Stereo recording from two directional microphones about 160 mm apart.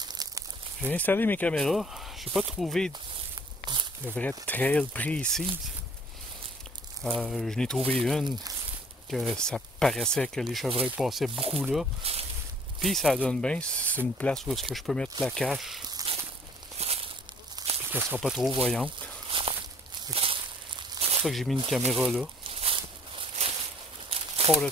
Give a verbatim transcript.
J'ai installé mes caméras. Je n'ai pas trouvé de vraie trail précise. Euh, je n'ai trouvé une que ça paraissait que les chevreuils passaient beaucoup là. Puis ça donne bien. C'est une place où est-ce que je peux mettre la cache. Puis qu'elle ne sera pas trop voyante. C'est pour ça que j'ai mis une caméra là. Pour le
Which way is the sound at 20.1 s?
35° right (ahead or behind).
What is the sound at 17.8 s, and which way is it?
Speech, 15° right (ahead or behind).